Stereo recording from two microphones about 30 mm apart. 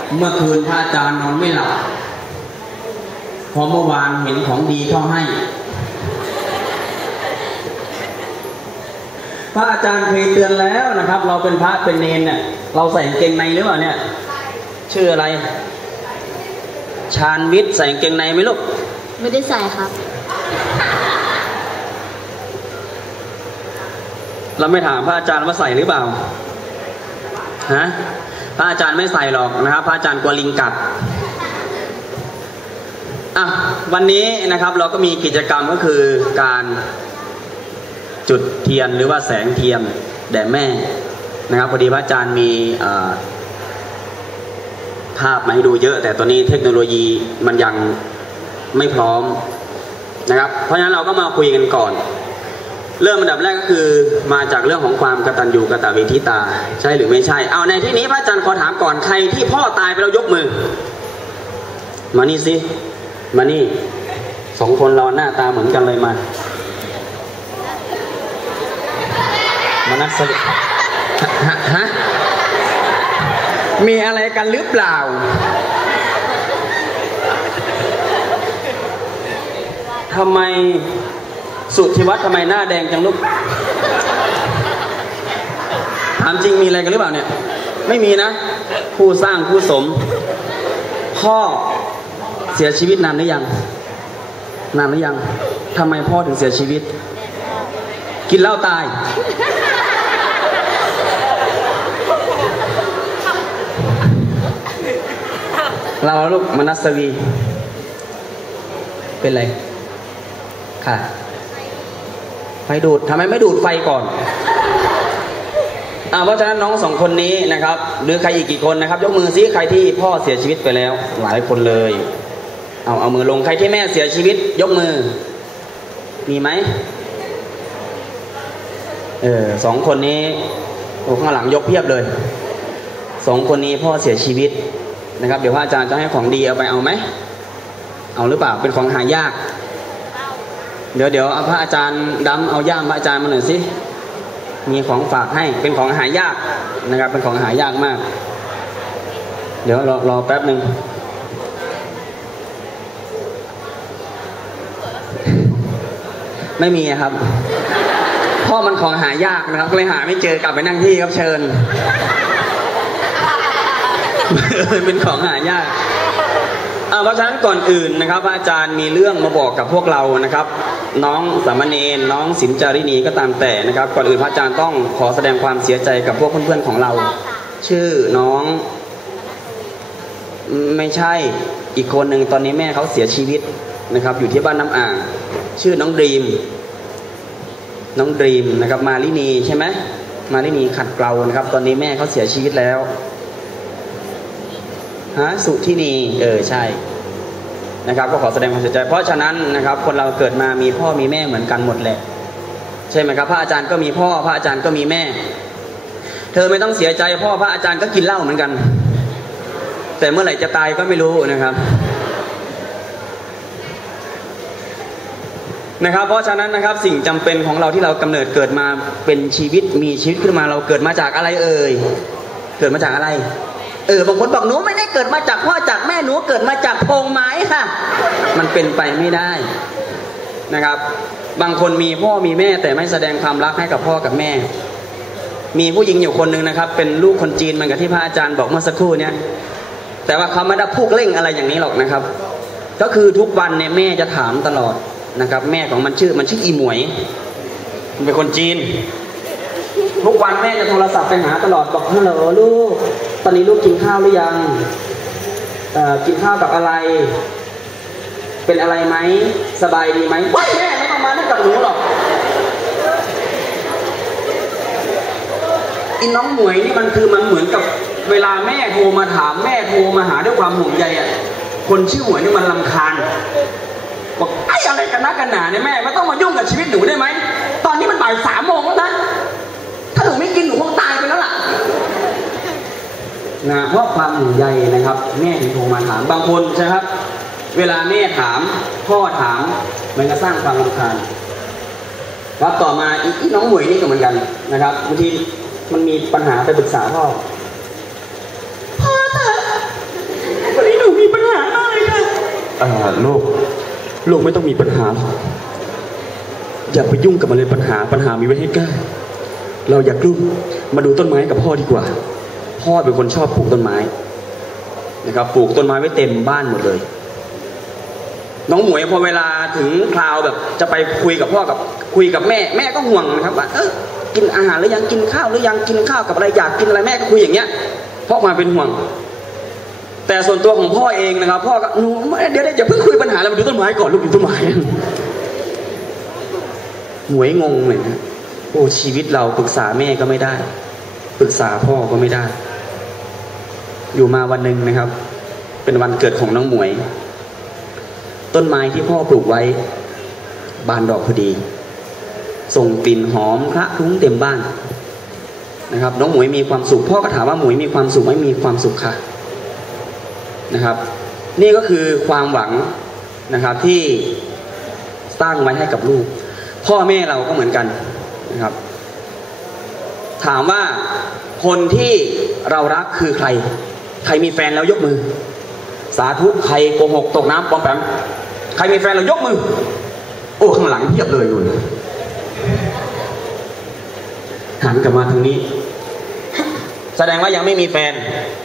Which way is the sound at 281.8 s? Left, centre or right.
Centre.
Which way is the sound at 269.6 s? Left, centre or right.
Centre.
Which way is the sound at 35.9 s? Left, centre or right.
Right.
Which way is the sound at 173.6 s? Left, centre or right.
Right.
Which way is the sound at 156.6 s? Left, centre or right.
Right.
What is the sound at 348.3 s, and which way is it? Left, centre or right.
A man's voice, right.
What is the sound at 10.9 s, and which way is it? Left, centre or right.
A man's voice, centre.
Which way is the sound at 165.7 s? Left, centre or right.
Centre.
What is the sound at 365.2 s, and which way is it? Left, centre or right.
A man's voice, right.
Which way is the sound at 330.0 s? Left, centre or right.
Right.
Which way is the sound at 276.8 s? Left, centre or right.
Centre.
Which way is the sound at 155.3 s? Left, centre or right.
Right.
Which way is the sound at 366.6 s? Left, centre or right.
Right.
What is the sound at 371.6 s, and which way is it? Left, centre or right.
A man's voice, right.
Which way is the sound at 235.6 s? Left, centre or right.
Right.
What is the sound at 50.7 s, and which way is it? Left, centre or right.
A man's voice, right.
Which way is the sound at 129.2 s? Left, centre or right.
Right.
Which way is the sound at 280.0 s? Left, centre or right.
Centre.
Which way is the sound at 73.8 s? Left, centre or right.
Right.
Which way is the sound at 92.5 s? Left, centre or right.
Right.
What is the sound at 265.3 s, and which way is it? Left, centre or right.
Run, centre.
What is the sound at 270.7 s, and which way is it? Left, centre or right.
A man's voice, right.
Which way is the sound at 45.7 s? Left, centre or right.
Right.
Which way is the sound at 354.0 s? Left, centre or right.
Right.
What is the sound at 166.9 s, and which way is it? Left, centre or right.
Speech, right.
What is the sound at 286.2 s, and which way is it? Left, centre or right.
A man's voice, centre.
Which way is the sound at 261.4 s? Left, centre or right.
Centre.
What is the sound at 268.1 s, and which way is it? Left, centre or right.
A man's voice, centre.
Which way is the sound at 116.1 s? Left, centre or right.
Right.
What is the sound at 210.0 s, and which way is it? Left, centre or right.
Speech, right.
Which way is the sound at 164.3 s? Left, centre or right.
Right.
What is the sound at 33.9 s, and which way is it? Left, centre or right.
A man's voice, right.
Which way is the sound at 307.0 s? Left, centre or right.
Right.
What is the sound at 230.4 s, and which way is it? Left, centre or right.
A man's voice, right.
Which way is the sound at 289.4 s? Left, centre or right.
Left.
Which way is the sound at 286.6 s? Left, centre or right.
Centre.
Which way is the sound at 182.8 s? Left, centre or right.
Right.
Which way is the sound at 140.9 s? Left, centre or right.
Right.